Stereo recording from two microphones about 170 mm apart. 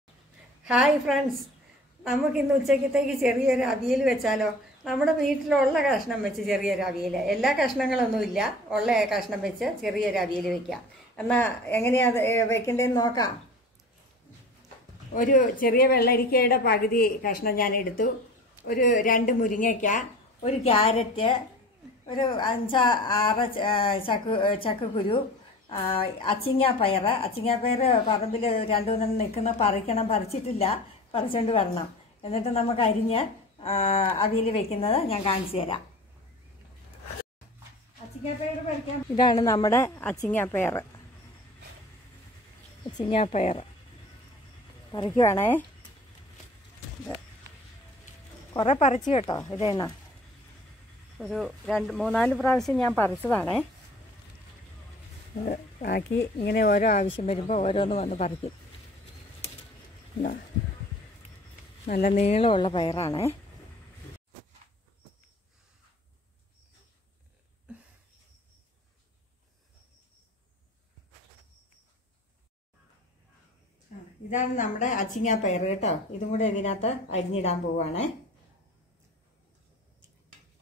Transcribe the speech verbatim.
Hi friends, നമുക്കിന്ന് ഉച്ചക്കത്തേക്ക് ചെറിയൊരു അവിയൽ വെച്ചാലോ? നമ്മുടെ വീട്ടിലുള്ള കഷ്ണം വെച്ച് ചെറിയൊരു അവിയൽ, എല്ലാ കഷ്ണങ്ങളൊന്നുമില്ല, ഉള്ള കഷ്ണം വെച്ച് ചെറിയൊരു അവിയൽ വെക്കാം. എന്നാൽ എങ്ങനെയാണ് വെക്കേണ്ടതെന്ന് നോക്കാം. ഒരു ചെറിയ വെള്ളരിക്കയുടെ പകുതി കഷ്ണം ഞാൻ എടുത്തു, ഒരു രണ്ട് മുരിങ്ങയ്ക്ക, ഒരു ക്യാരറ്റ്, ഒരു അഞ്ചാ ആറ് ചക്കു ചക്കക്കുരു, അച്ചിങ്ങാപ്പയർ. അച്ചിങ്ങാപ്പയർ പറമ്പിൽ രണ്ടു മൂന്നെണ്ണം നിൽക്കുന്ന പറിക്കണം, പറിച്ചിട്ടില്ല, പറിച്ചുകൊണ്ട് വരണം. എന്നിട്ട് നമുക്ക് അരിഞ്ഞ് അവിയൽ വെക്കുന്നത് ഞാൻ കാണിച്ചു തരാം. അച്ചിങ്ങാപ്പയർ പറിക്കാം. ഇതാണ് നമ്മുടെ അച്ചിങ്ങാപ്പയർ. അച്ചിങ്ങാപ്പയർ പറിക്കുവാണേ. ഇത് കുറേ പറിച്ചു കേട്ടോ. ഇതേന്നാ ഒരു രണ്ട് മൂന്നാല് പ്രാവശ്യം ഞാൻ പറിച്ചതാണേ. ബാക്കി ഇങ്ങനെ ഓരോ ആവശ്യം വരുമ്പോൾ ഓരോന്ന് വന്ന് പറിക്കും. എന്താ നല്ല നീളമുള്ള പയറാണേ. ഇതാണ് നമ്മുടെ അച്ചിങ്ങാപ്പയർ കേട്ടോ. ഇതും കൂടെ ഇതിനകത്ത് അരിഞ്ഞിടാൻ പോവുകയാണേ.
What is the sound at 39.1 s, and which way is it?
A woman's voice, 25° left (ahead or behind).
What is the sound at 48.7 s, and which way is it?
Speech, 40° left (ahead or behind).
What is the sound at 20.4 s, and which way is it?
A woman's voice, 35° left (ahead or behind).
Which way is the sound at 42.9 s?
35° left (ahead or behind).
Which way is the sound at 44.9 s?
20° left (ahead or behind).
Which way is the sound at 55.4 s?
65° left (ahead or behind).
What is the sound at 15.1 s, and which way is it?
A woman's voice, 50° left (ahead or behind).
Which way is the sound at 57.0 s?
35° left (ahead or behind).